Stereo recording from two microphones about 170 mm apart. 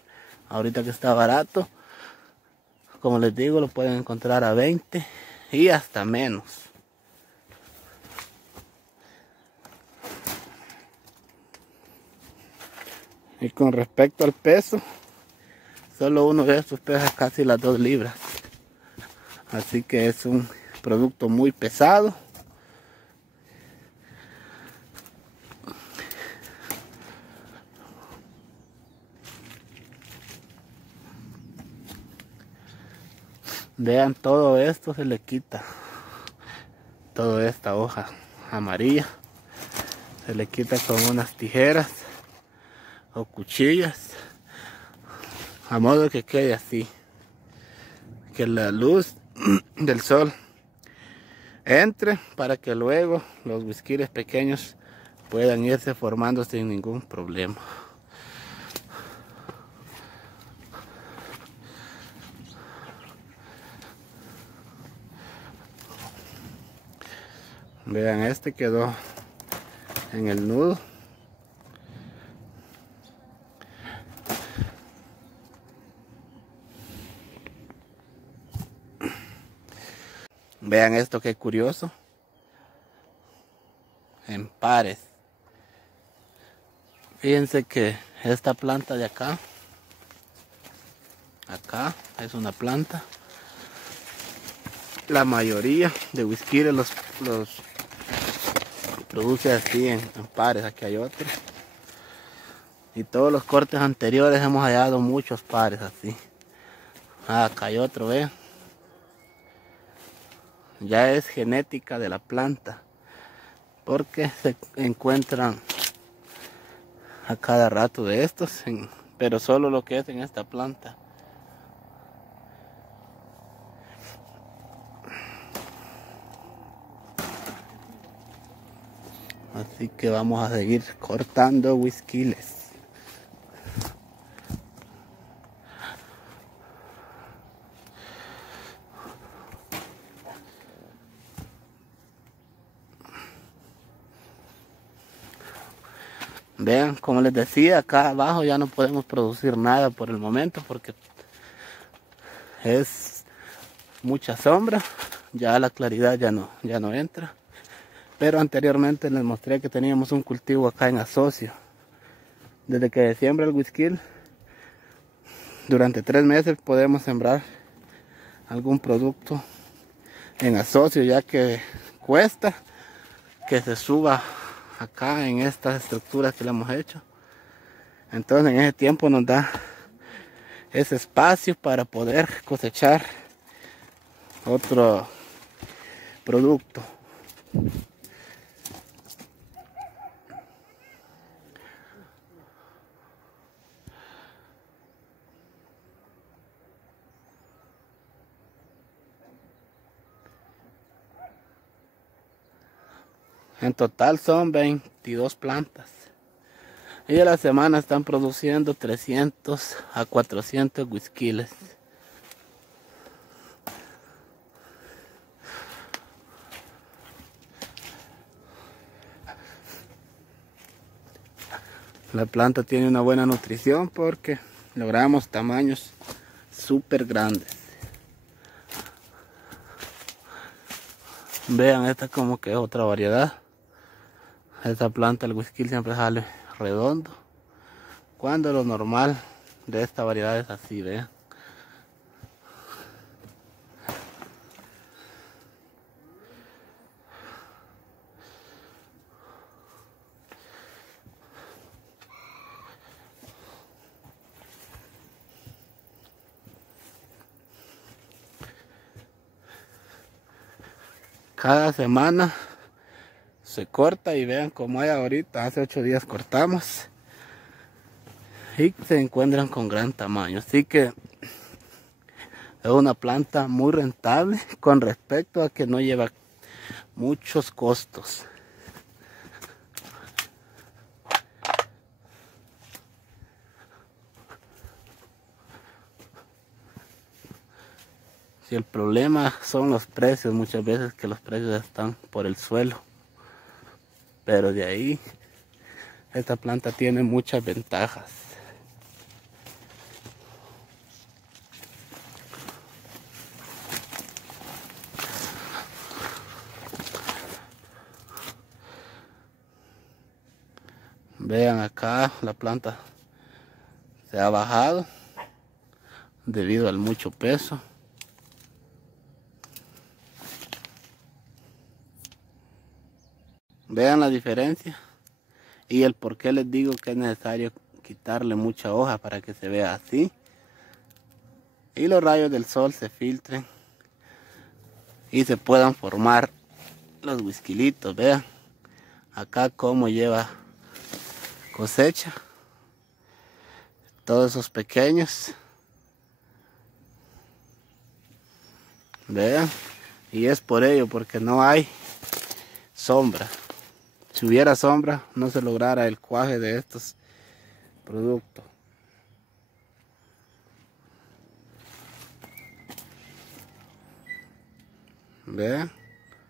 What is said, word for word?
Ahorita que está barato, como les digo, lo pueden encontrar a veinte y hasta menos. Y con respecto al peso, solo uno de estos pesa casi las dos libras. Así que es un producto muy pesado. Vean, todo esto se le quita. Toda esta hoja amarilla se le quita con unas tijeras o cuchillas, a modo que quede así, que la luz del sol entre para que luego los huisquires pequeños puedan irse formando sin ningún problema. Vean, este quedó en el nudo. Vean esto, qué curioso. En pares. Fíjense que esta planta de acá, acá es una planta. La mayoría de huisquires los, los produce así en, en pares. Aquí hay otro. Y todos los cortes anteriores hemos hallado muchos pares así. Ah, acá hay otro, vean. Ya es genética de la planta, porque se encuentran a cada rato de estos, en, pero solo lo que es en esta planta. Así que vamos a seguir cortando huisquiles. Vean, como les decía, acá abajo ya no podemos producir nada por el momento porque es mucha sombra, ya la claridad ya no, ya no entra. Pero anteriormente les mostré que teníamos un cultivo acá en asocio. Desde que siembra el huisquil, durante tres meses podemos sembrar algún producto en asocio, ya que cuesta que se suba acá en estas estructuras que le hemos hecho. Entonces en ese tiempo nos da ese espacio para poder cosechar otro producto. En total son veintidós plantas. Y a la semana están produciendo trescientos a cuatrocientos huisquiles. La planta tiene una buena nutrición porque logramos tamaños súper grandes. Vean, esta como que es otra variedad. Esta planta, el huisquil, siempre sale redondo, cuando lo normal de esta variedad es así, vean. Cada semana se corta y vean cómo hay ahorita. Hace ocho días cortamos y se encuentran con gran tamaño. Así que es una planta muy rentable con respecto a que no lleva muchos costos. Si el problema son los precios, muchas veces que los precios están por el suelo. Pero de ahí, esta planta tiene muchas ventajas. Vean acá, la planta se ha bajado debido al mucho peso. Vean la diferencia y el por qué les digo que es necesario quitarle mucha hoja para que se vea así y los rayos del sol se filtren y se puedan formar los huisquilitos. Vean acá cómo lleva cosecha, todos esos pequeños, vean, y es por ello porque no hay sombra. Si hubiera sombra, no se lograra el cuaje de estos productos. Vean,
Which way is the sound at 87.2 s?
5° right (ahead or behind).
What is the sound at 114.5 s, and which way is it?
Speech, 20° left (ahead or behind).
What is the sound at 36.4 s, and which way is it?
Gasp, 10° left (ahead or behind).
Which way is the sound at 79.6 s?
5° right (ahead or behind).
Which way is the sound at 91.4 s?
10° right (ahead or behind).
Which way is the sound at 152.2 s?
10° left (ahead or behind).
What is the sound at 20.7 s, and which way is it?
Speech, 5° left (ahead or behind).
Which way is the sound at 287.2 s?
5° left (ahead or behind).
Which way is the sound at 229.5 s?
Centre (ahead or behind).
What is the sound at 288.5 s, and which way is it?
Speech, 5° right (ahead or behind).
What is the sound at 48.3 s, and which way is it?
Speech, centre (ahead or behind).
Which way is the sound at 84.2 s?
Centre (ahead or behind).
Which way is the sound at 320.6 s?
15° left (ahead or behind).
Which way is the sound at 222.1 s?
5° left (ahead or behind).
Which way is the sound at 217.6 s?
55° left (ahead or behind).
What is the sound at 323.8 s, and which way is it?
Speech, 5° right (ahead or behind).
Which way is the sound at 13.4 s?
5° right (ahead or behind).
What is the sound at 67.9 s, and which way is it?
Speech, centre (ahead or behind).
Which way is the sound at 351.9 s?
15° right (ahead or behind).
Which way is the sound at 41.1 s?
5° left (ahead or behind).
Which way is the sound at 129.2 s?
Centre (ahead or behind).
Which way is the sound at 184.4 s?
5° left (ahead or behind).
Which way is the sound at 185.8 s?
15° left (ahead or behind).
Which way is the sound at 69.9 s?
5° left (ahead or behind).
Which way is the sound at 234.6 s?
5° left (ahead or behind).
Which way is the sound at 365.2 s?
Centre (ahead or behind).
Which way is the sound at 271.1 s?
20° left (ahead or behind).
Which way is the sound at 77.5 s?
45° left (ahead or behind).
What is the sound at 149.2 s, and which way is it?
Speech, 15° left (ahead or behind).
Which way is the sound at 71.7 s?
5° left (ahead or behind).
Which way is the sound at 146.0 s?
5° left (ahead or behind).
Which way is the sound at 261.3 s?
5° left (ahead or behind).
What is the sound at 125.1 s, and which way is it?
Purr, 5° left (ahead or behind).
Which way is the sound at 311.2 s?
5° right (ahead or behind).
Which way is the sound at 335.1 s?
Centre (ahead or behind).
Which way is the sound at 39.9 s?
10° left (ahead or behind).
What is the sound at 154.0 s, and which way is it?
Speech, 5° left (ahead or behind).